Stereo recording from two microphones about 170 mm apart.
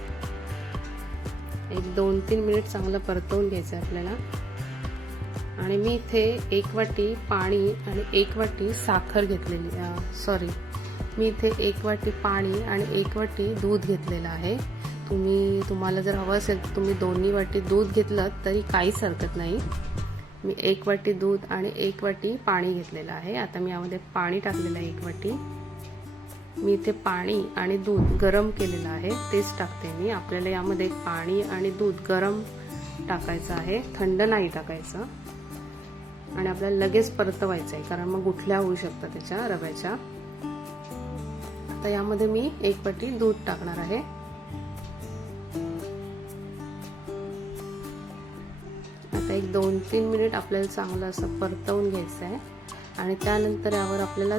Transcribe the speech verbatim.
एक दोन तीन मिनिट चांगलं परतवून घ्यायचं आपल्याला. आणि मी इथे एक वाटी पाणी आणि एक वाटी साखर घेतलेली, सॉरी मी इथे एक वाटी पाणी आणि एक वाटी दूध घेतलेलं आहे. तुम्ही तुम्हाला जर हवं असेल तर तुम्ही दोन्ही वाटी दूध घेतलं तरी काहीच हरकत नाही. मी एक वाटी दूध आणि एक वाटी पाणी घेतलेलं आहे. आता मी यामध्ये पाणी टाकलेलं आहे एक वाटी. मी इथे पाणी आणि दूध गरम केलेलं आहे तेच टाकते मी. आपल्याला यामध्ये पाणी आणि दूध गरम टाकायचं आहे, थंड नाही टाकायचं. आणि आपल्याला लगेच परतवायचं आहे कारण मग गुठल्या होऊ शकतात त्याच्या रव्याच्या. आता यामध्ये मी एक वाटी दूध टाकणार आहे. आता एक दोन तीन मिनिट आपल्याला चांगलं असं परतवून घ्यायचं आहे. आणि त्यानंतर यावर आपल्याला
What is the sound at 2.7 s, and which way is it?
A woman's voice, 20° right (ahead or behind).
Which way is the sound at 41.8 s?
20° right (ahead or behind).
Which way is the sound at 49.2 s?
20° right (ahead or behind).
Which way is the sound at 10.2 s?
20° right (ahead or behind).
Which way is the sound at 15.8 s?
20° right (ahead or behind).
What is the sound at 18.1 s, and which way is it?
A woman's voice, 25° right (ahead or behind).